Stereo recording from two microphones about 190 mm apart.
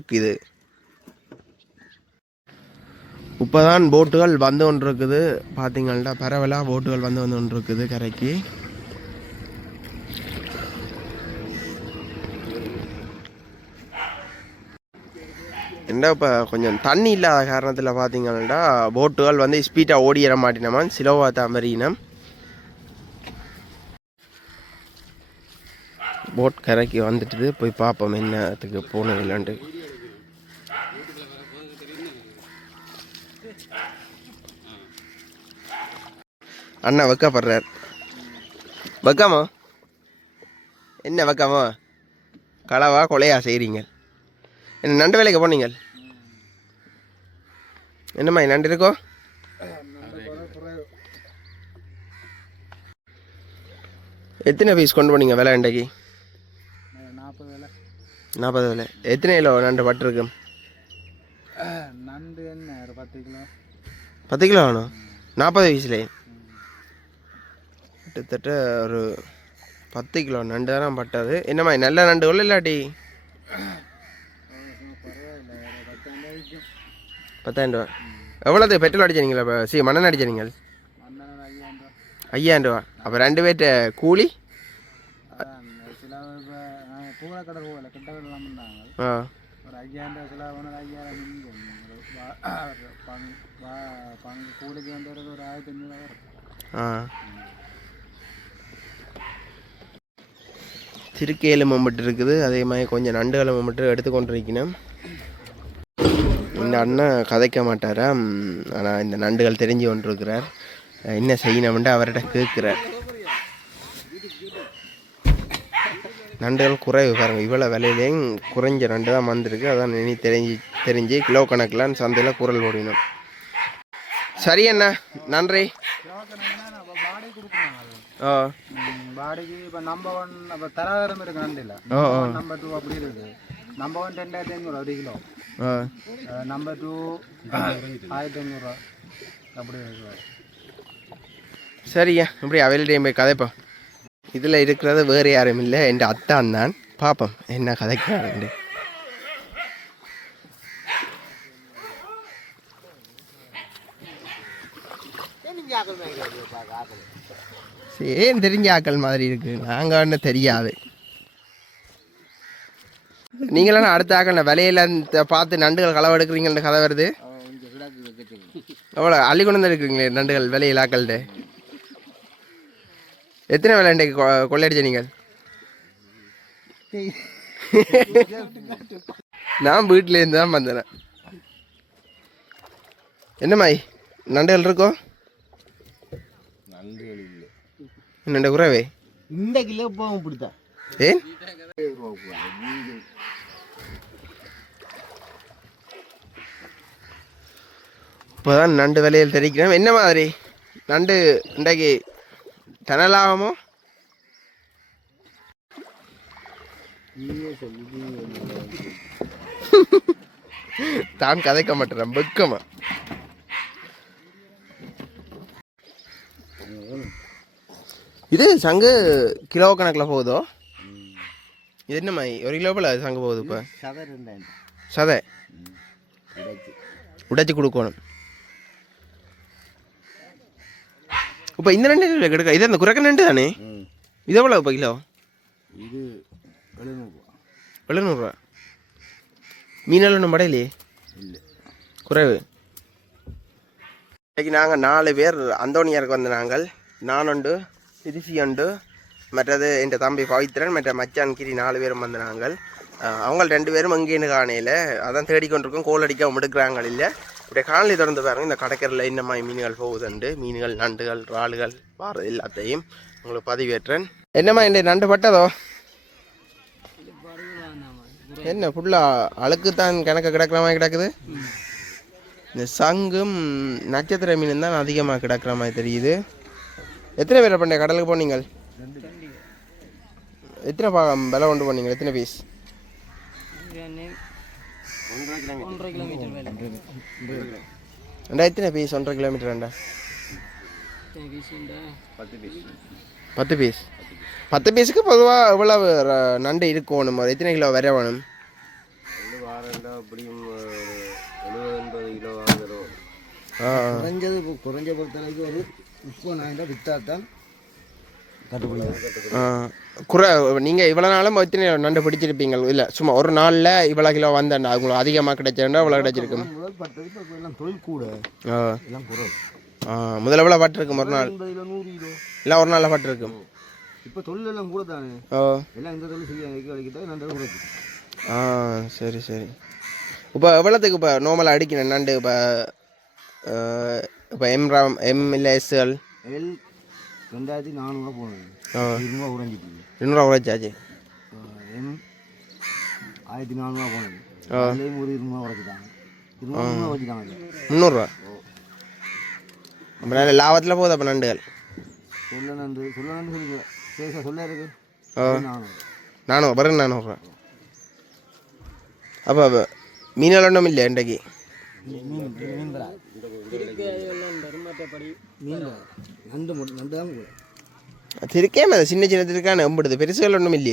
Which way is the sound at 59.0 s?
5° right (ahead or behind).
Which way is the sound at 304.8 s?
70° left (ahead or behind).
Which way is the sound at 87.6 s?
20° left (ahead or behind).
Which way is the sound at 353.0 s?
15° left (ahead or behind).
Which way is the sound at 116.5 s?
5° right (ahead or behind).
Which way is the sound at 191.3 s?
60° left (ahead or behind).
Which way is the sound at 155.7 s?
15° left (ahead or behind).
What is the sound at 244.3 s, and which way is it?
Speech, centre (ahead or behind).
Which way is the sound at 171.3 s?
45° left (ahead or behind).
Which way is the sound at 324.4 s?
5° left (ahead or behind).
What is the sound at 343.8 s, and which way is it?
Speech, 35° left (ahead or behind).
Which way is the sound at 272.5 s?
Centre (ahead or behind).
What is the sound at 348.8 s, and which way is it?
Crow, 35° left (ahead or behind).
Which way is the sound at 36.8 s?
5° left (ahead or behind).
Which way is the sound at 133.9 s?
10° left (ahead or behind).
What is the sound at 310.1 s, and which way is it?
Speech, 10° left (ahead or behind).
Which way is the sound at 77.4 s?
15° left (ahead or behind).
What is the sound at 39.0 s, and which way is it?
Speech, 15° left (ahead or behind).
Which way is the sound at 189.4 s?
40° left (ahead or behind).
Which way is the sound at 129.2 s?
10° left (ahead or behind).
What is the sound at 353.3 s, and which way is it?
Speech, 30° left (ahead or behind).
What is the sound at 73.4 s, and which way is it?
Gasp, 65° left (ahead or behind).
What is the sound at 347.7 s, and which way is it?
Speech, 5° left (ahead or behind).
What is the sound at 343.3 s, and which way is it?
Speech, 10° left (ahead or behind).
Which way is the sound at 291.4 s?
25° left (ahead or behind).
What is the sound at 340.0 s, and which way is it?
Speech, 10° left (ahead or behind).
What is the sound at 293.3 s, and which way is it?
Speech, 10° left (ahead or behind).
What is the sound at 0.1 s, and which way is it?
A man's voice, 5° left (ahead or behind).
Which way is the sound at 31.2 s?
45° left (ahead or behind).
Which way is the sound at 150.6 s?
55° left (ahead or behind).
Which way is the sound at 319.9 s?
Centre (ahead or behind).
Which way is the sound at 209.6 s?
20° left (ahead or behind).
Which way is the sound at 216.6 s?
70° left (ahead or behind).